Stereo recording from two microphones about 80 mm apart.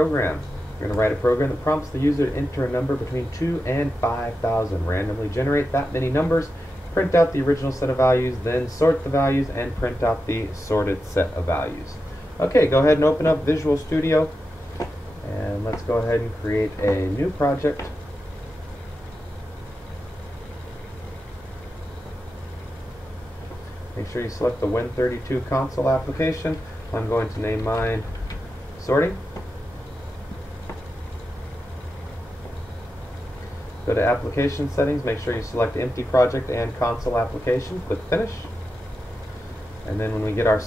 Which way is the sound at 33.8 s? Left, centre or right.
Left.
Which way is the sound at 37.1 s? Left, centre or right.
Left.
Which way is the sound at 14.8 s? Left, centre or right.
Left.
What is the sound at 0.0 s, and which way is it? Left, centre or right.
Speech, left.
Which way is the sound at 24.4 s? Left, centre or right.
Left.